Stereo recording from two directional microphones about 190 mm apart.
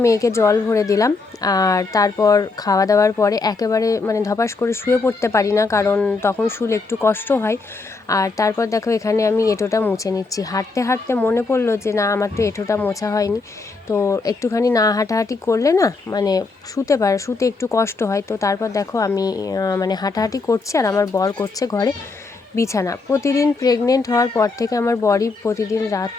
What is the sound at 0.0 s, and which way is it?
A woman's voice, 15° left (ahead or behind).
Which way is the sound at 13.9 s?
15° left (ahead or behind).